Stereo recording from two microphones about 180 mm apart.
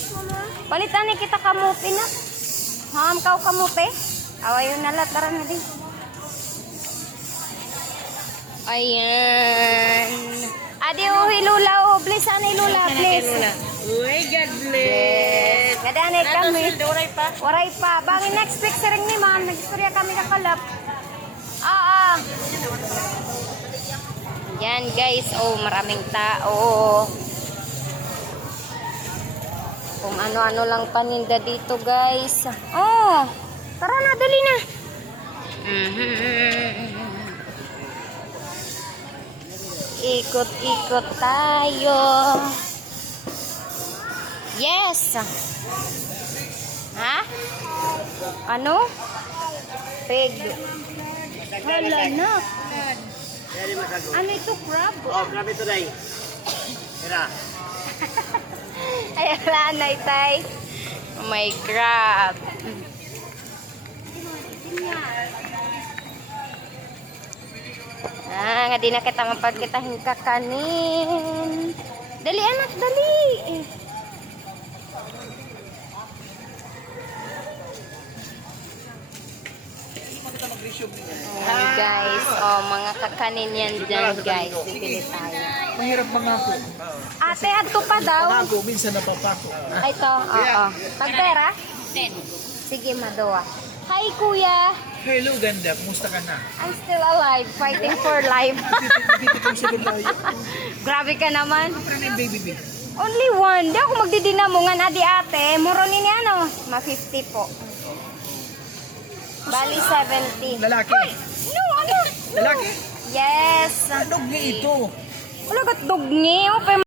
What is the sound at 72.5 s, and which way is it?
Speech, 20° right (ahead or behind).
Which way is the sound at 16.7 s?
15° left (ahead or behind).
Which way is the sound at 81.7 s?
20° right (ahead or behind).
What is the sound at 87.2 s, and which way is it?
Speech, 10° right (ahead or behind).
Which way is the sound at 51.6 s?
40° right (ahead or behind).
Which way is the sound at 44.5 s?
35° left (ahead or behind).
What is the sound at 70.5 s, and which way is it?
Speech, 20° right (ahead or behind).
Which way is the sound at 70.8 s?
Centre (ahead or behind).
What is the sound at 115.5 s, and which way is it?
A woman's voice, 20° right (ahead or behind).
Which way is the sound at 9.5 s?
20° left (ahead or behind).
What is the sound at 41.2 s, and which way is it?
Speech, 20° left (ahead or behind).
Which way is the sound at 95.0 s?
60° left (ahead or behind).